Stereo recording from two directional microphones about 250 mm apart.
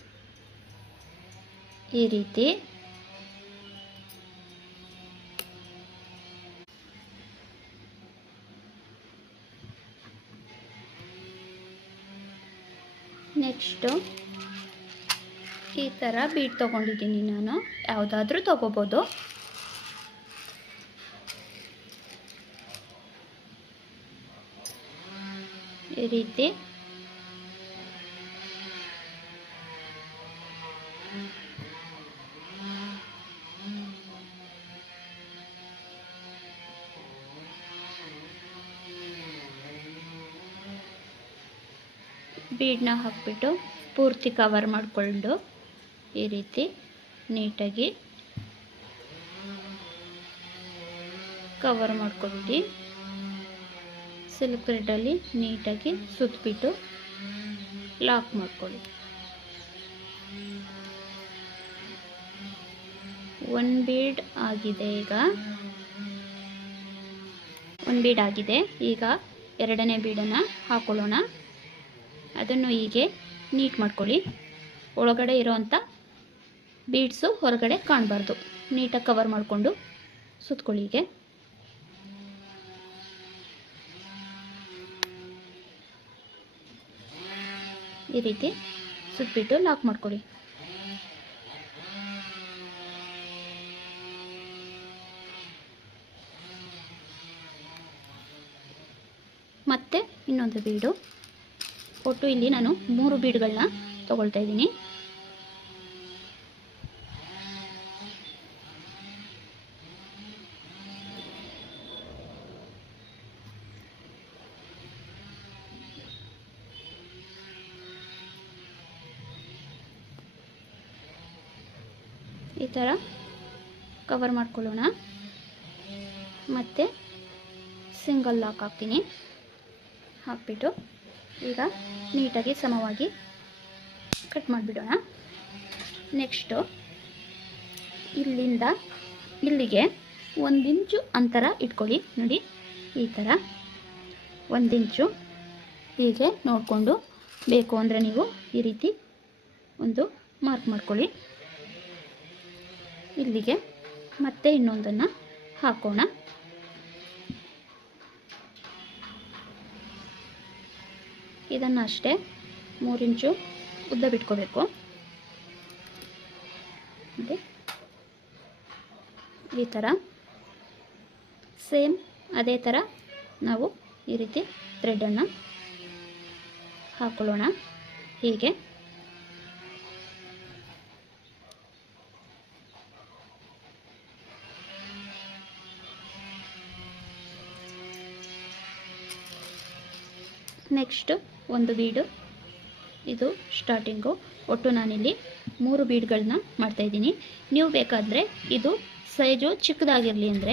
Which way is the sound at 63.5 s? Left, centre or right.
Right.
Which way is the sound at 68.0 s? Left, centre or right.
Right.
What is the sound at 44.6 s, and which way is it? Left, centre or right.
Speech, right.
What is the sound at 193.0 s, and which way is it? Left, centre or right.
Speech, right.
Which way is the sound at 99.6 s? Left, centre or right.
Right.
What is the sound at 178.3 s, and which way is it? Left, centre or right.
Speech, right.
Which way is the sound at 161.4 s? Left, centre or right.
Centre.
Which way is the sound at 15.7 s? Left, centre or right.
Centre.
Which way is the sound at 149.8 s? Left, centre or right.
Right.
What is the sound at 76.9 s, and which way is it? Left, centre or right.
Speech, right.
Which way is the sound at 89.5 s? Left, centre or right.
Centre.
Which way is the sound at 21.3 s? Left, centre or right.
Left.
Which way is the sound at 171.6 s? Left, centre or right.
Centre.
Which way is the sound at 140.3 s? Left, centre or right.
Centre.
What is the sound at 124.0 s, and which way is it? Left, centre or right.
Speech, right.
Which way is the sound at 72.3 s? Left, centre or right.
Right.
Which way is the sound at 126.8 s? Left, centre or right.
Centre.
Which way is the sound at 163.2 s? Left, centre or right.
Centre.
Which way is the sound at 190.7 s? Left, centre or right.
Centre.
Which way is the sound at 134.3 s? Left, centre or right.
Centre.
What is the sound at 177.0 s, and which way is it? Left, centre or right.
Speech, right.